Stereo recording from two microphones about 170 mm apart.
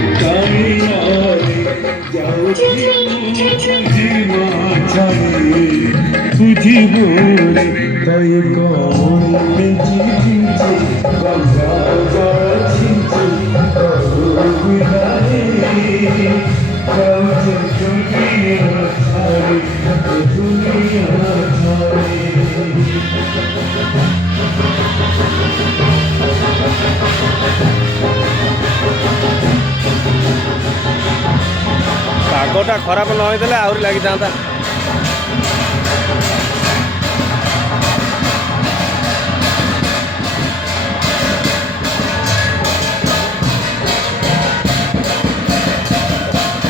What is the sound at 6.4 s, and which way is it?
Music, 55° left (ahead or behind).